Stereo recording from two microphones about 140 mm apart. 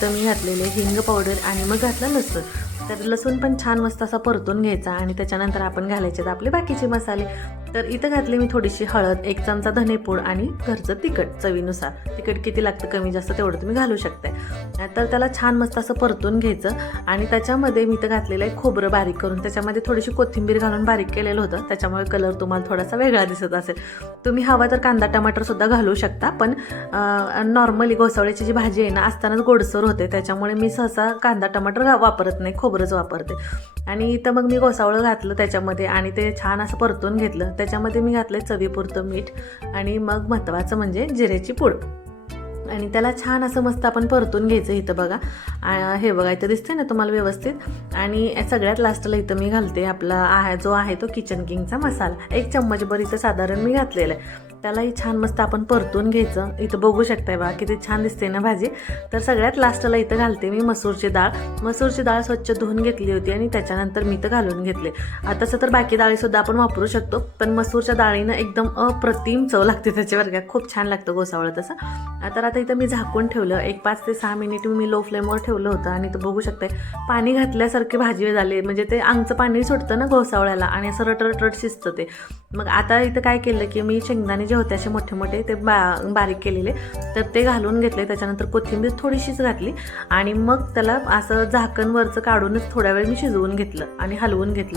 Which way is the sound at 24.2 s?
20° left (ahead or behind).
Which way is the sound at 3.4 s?
20° left (ahead or behind).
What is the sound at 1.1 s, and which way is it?
Speech, 20° left (ahead or behind).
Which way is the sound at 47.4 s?
25° left (ahead or behind).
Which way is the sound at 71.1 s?
25° left (ahead or behind).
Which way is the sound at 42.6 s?
25° left (ahead or behind).